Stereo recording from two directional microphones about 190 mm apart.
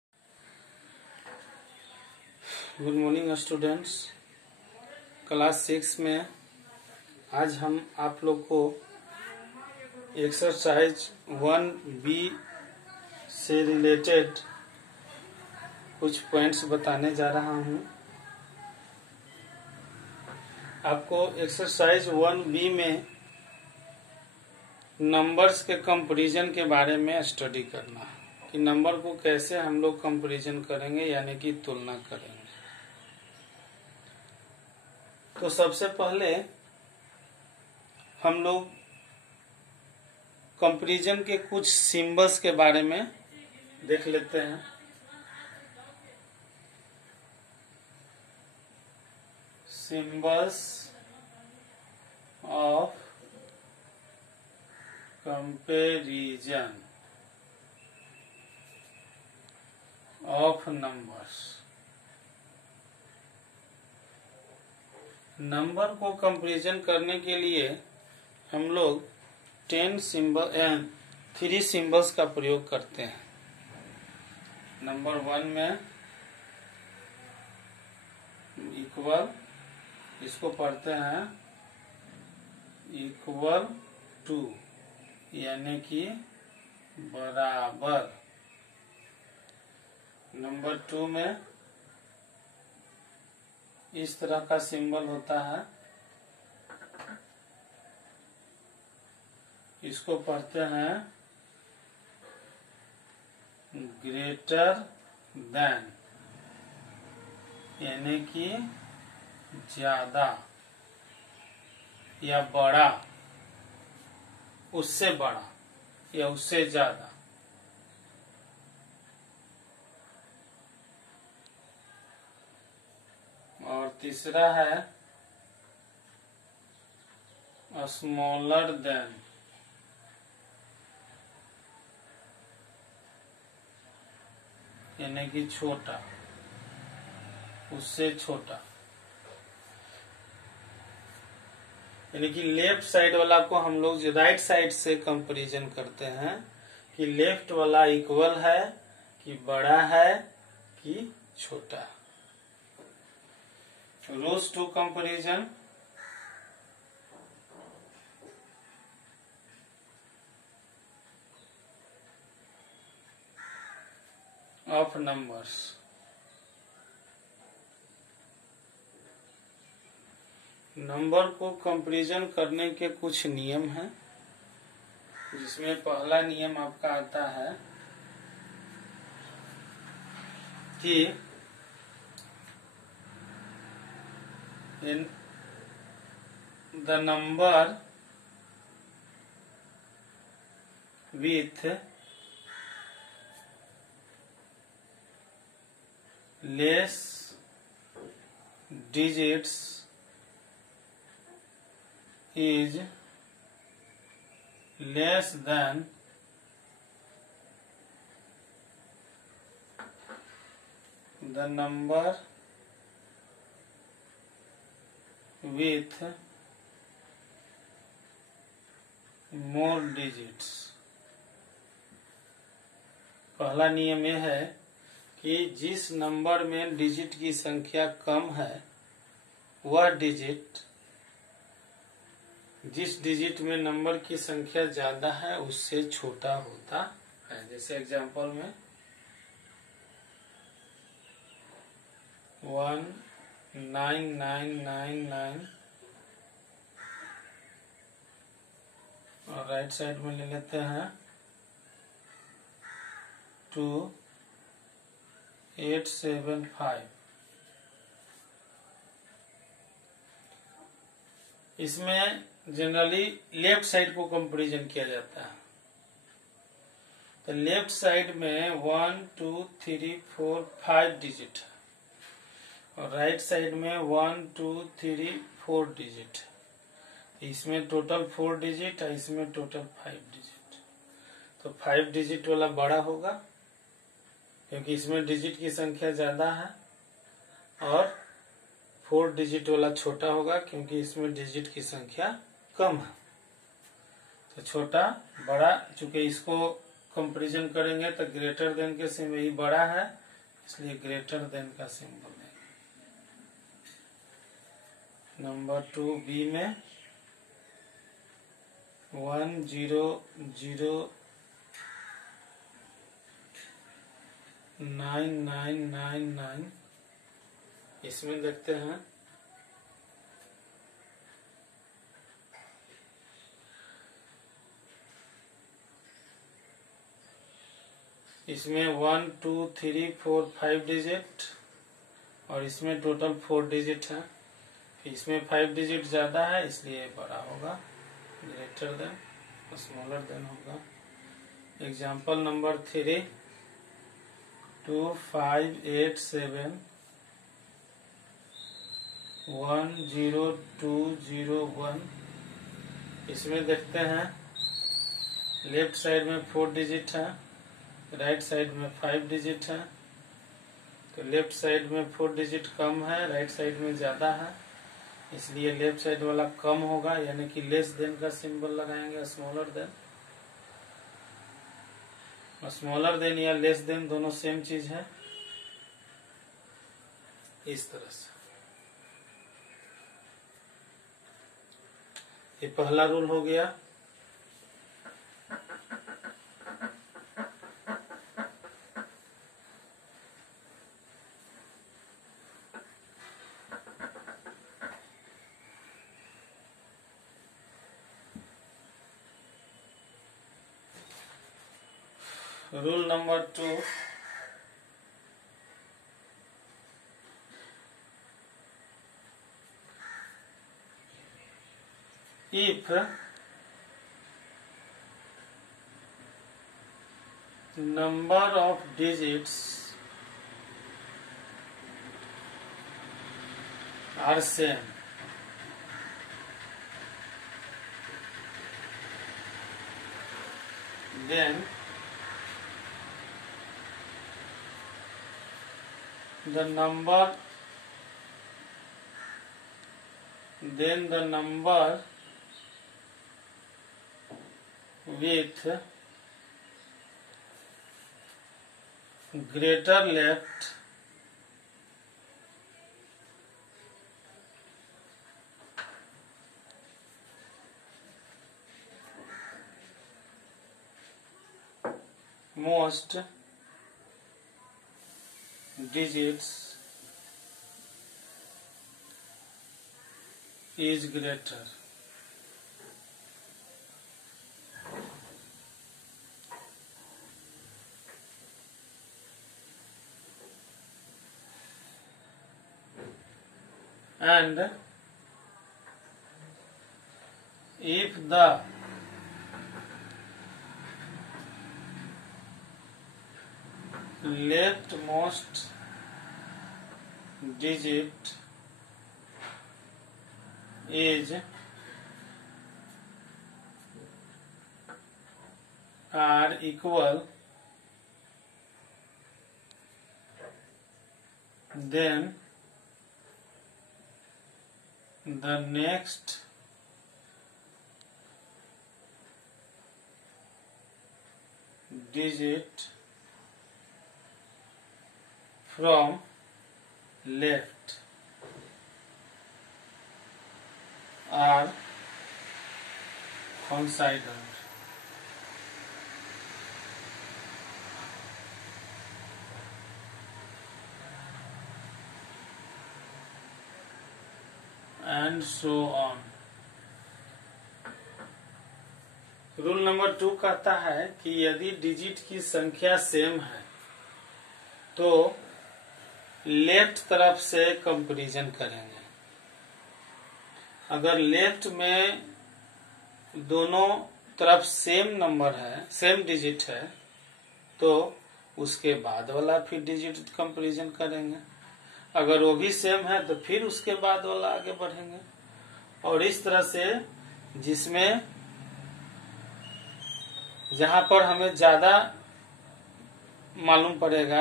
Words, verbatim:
Good morning students. Class six में आज हम आप लोग को एक्सरसाइज वन बी से रिलेटेड कुछ पॉइंट्स बताने जा रहा हूं। आपको एक्सरसाइज वन बी में नंबर्स के कंपैरिजन के बारे में स्टडी करना है कि नंबर को कैसे हम लोग कंपैरिजन करेंगे, यानी कि तुलना करेंगे। तो सबसे पहले हम लोग कंपैरिजन के कुछ सिंबल्स के बारे में देख लेते हैं। Symbols of comparison of numbers. Number को कंपैरिजन करने के लिए हम लोग ten symbol and three symbols का प्रयोग करते हैं। नंबर वन में इक्वल, इसको पढ़ते हैं इक्वल टू, यानी कि बराबर। नंबर टू में इस तरह का सिंबल होता है, इसको पढ़ते हैं ग्रेटर देन, यानी कि ज्यादा या बड़ा, उससे बड़ा या उससे ज्यादा। और तीसरा है स्मॉलर देन, यानी कि छोटा, उससे छोटा। यानी कि लेफ्ट साइड वाला को हम लोग राइट साइड से कंपैरिजन करते हैं कि लेफ्ट वाला इक्वल है कि बड़ा है कि छोटा। Rules to comparison. Of numbers. Number को कंपैरिजन करने के कुछ नियम हैं, जिसमें पहला नियम आपका आता है कि in the number with less digits is less than the number with more digits। पहला नियम यह है कि जिस नंबर में डिजिट की संख्या कम है, वह डिजिट, जिस डिजिट में नंबर की संख्या ज्यादा है उससे छोटा होता है। जैसे एग्जांपल में one nine nine nine nine, और राइट साइड में ले लेते हैं टू एट सेवन फाइव। इसमें जनरली लेफ्ट साइड को कंपैरिजन किया जाता है। तो लेफ्ट साइड में one two three four five digit है, और राइट साइड में one two three four digit. इसमें टोटल फोर डिजिट है, इसमें टोटल फाइव डिजिट। तो फाइव डिजिट वाला बड़ा होगा क्योंकि इसमें डिजिट की संख्या ज्यादा है, और फोर डिजिट वाला छोटा होगा क्योंकि इसमें डिजिट की संख्या कम है। तो छोटा बड़ा, चूंकि इसको कंपैरिजन करेंगे तो ग्रेटर देन के सिंबल, ये बड़ा है इसलिए ग्रेटर देन का सिंबल है। नंबर टू बी में one zero zero nine nine nine nine, इसमें देखते हैं इसमें one two three four five digit और इसमें टोटल फोर डिजिट है। इसमें फाइव डिजिट ज्यादा है इसलिए बड़ा होगा, ग्रेटर देन स्मॉलर देन होगा। Example number three, to five eight seven one zero to zero one, इसमें देखते हैं लेफ्ट साइड में फोर डिजिट है, राइट साइड में फाइव डिजिट है। तो लेफ्ट साइड में फोर डिजिट कम है, राइट साइड में ज्यादा है, इसलिए लेफ्ट साइड वाला कम होगा, यानी कि लेस देन का सिंबल लगाएंगे, स्मॉलर देन। स्मॉलर देन या लेस देन दोनों सेम चीज है, इस तरह से। ये पहला रूल हो गया। Rule number two, if number of digits are same, then the number then the number with greater left most digits is greater. And if the leftmost digit is are equal, then the next digit from left are considered. And so on. Rule number two कहता है कि यदि digit की संख्या same है तो left तरफ से कंपैरिजन करेंगे। अगर लेफ्ट में दोनों तरफ सेम नंबर है, सेम डिजिट है, तो उसके बाद वाला फिर डिजिट कंपैरिजन करेंगे। अगर वो भी सेम है तो फिर उसके बाद वाला आगे बढ़ेंगे। और इस तरह से जिसमें जहां पर हमें ज्यादा मालूम पड़ेगा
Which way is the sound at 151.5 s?
35° right (ahead or behind).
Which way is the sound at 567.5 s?
35° right (ahead or behind).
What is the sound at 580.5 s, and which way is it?
Speech, 35° right (ahead or behind).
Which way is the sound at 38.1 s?
35° right (ahead or behind).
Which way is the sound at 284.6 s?
35° right (ahead or behind).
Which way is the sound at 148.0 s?
35° right (ahead or behind).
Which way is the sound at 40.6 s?
35° right (ahead or behind).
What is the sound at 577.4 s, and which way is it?
Speech, 35° right (ahead or behind).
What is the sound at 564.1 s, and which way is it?
Speech, 35° right (ahead or behind).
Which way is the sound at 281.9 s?
35° right (ahead or behind).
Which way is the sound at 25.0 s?
30° right (ahead or behind).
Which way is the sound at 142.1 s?
40° right (ahead or behind).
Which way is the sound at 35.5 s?
35° right (ahead or behind).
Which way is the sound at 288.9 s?
35° right (ahead or behind).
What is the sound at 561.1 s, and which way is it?
Speech, 35° right (ahead or behind).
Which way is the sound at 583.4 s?
35° right (ahead or behind).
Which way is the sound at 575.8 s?
30° right (ahead or behind).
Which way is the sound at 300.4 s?
40° right (ahead or behind).